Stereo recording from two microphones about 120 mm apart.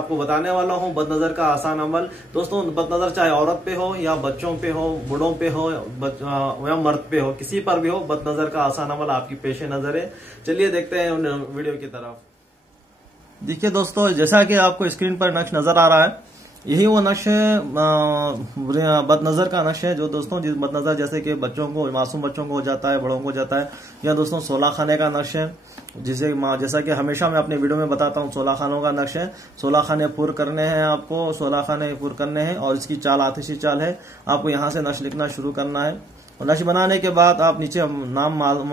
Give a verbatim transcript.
आपको बताने वाला हूं बदनजर का आसान अमल। दोस्तों बदनजर चाहे औरत पे हो या बच्चों पे हो, बूढ़ों पे हो या मर्द पे हो, किसी पर भी हो, बदनजर का आसान अमल आपकी पेशे नजर है। चलिए देखते हैं उन वीडियो की तरफ। देखिए दोस्तों, जैसा कि आपको स्क्रीन पर नक्श नजर आ रहा है, यही वो नक्श बदनजर का नक्श है जो दोस्तों बदनजर जैसे कि बच्चों को, मासूम बच्चों को हो जाता है, बड़ों को हो जाता है, या दोस्तों सोलह खाने का नक्श है, जिसे जैसा कि हमेशा मैं अपने वीडियो में बताता हूँ, सोलह खानों का नक्श है। सोलह खाने पूर करने हैं आपको, सोलह खाने पूर करने हैं और इसकी चाल आतिशी चाल है। आपको यहाँ से नक्श लिखना शुरू करना है। नक्श बनाने के बाद आप नीचे नाम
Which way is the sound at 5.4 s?
10° right (ahead or behind).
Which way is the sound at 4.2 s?
5° right (ahead or behind).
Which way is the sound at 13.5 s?
20° right (ahead or behind).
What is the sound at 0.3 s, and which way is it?
A man's voice, 10° right (ahead or behind).